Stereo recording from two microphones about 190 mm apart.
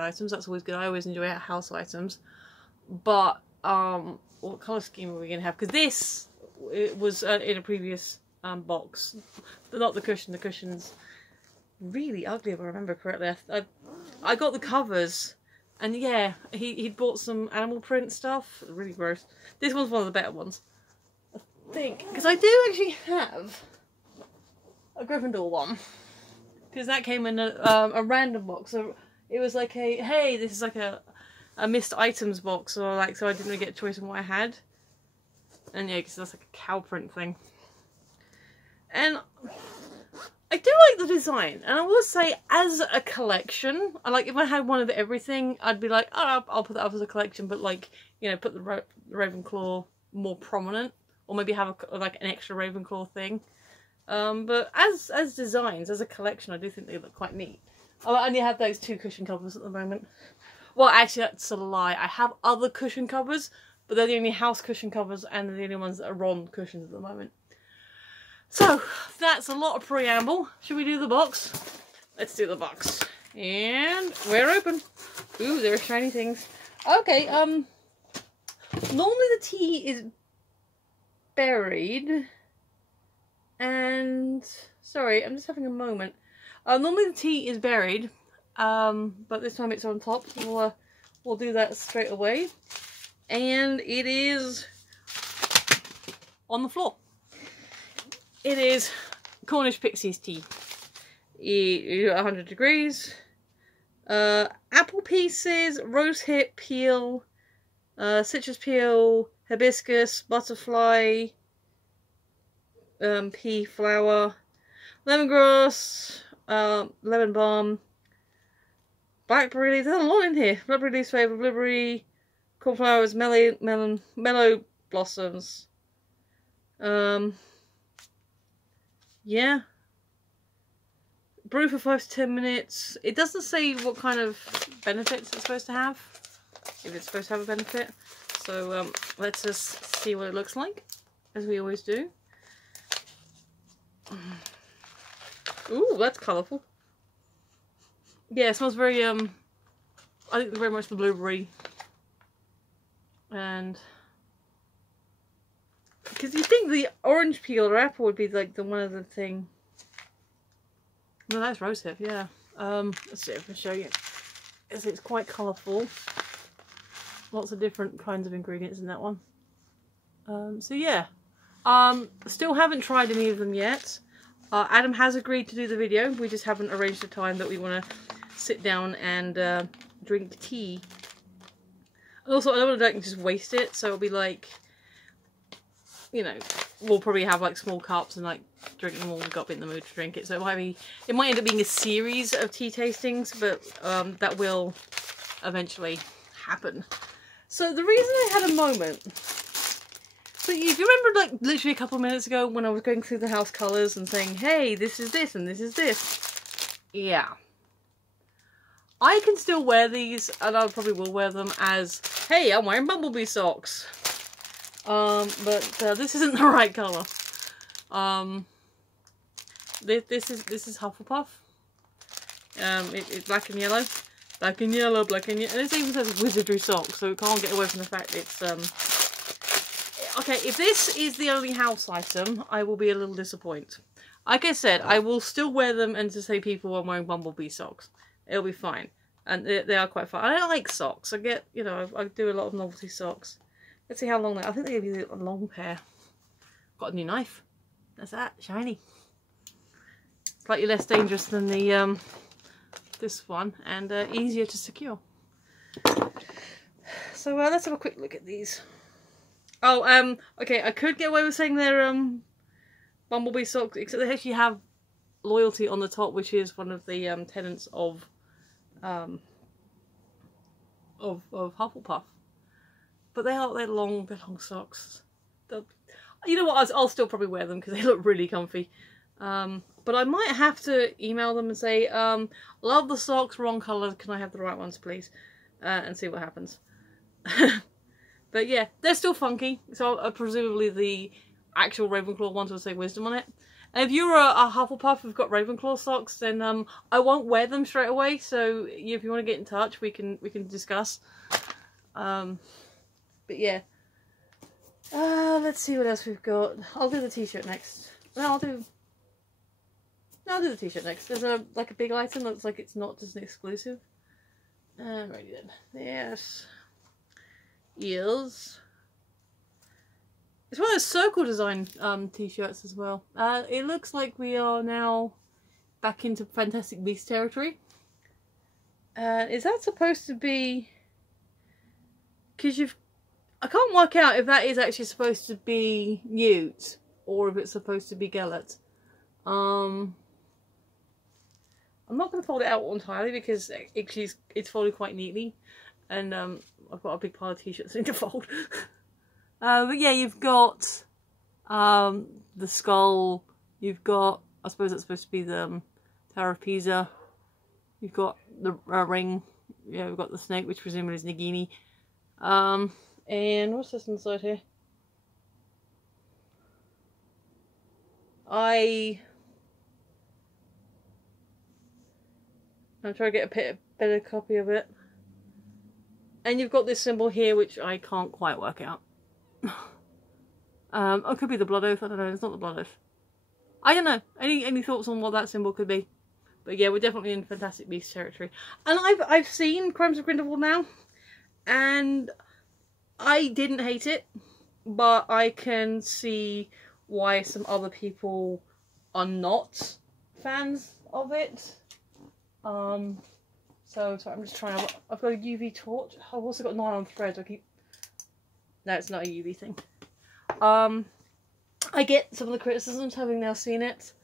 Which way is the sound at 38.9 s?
Centre (ahead or behind).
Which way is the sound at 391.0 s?
5° left (ahead or behind).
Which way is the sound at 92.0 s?
10° left (ahead or behind).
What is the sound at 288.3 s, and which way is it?
Speech, centre (ahead or behind).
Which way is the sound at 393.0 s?
5° left (ahead or behind).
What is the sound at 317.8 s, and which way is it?
Speech, centre (ahead or behind).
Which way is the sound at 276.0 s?
10° left (ahead or behind).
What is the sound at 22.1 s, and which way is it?
A woman's voice, 5° left (ahead or behind).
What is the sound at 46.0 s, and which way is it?
Speech, centre (ahead or behind).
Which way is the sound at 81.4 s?
5° left (ahead or behind).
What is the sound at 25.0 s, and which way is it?
A woman's voice, 10° left (ahead or behind).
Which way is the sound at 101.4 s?
Centre (ahead or behind).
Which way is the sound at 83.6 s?
10° left (ahead or behind).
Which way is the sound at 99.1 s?
15° right (ahead or behind).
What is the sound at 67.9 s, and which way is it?
Sneeze, 10° left (ahead or behind).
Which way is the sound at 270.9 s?
5° left (ahead or behind).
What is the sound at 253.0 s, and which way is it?
Speech, centre (ahead or behind).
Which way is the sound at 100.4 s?
15° right (ahead or behind).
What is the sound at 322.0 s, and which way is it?
A woman's voice, 10° right (ahead or behind).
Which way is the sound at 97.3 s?
15° right (ahead or behind).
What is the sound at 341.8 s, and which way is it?
Speech, 5° left (ahead or behind).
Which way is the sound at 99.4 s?
5° left (ahead or behind).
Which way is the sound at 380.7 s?
10° left (ahead or behind).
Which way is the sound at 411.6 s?
5° left (ahead or behind).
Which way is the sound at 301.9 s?
Centre (ahead or behind).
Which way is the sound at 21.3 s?
10° left (ahead or behind).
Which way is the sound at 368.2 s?
5° left (ahead or behind).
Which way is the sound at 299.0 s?
Centre (ahead or behind).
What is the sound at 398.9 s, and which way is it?
Speech, 5° right (ahead or behind).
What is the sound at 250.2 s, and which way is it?
Speech, centre (ahead or behind).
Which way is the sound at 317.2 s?
Centre (ahead or behind).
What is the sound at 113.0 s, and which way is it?
Speech, centre (ahead or behind).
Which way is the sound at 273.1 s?
Centre (ahead or behind).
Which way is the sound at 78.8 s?
20° left (ahead or behind).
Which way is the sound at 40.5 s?
Centre (ahead or behind).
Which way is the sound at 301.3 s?
20° right (ahead or behind).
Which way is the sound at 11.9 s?
Centre (ahead or behind).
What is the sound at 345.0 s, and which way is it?
Speech, 5° left (ahead or behind).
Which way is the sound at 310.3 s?
15° left (ahead or behind).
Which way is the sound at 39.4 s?
Centre (ahead or behind).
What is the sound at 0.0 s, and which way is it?
A woman's voice, centre (ahead or behind).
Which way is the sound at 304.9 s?
20° left (ahead or behind).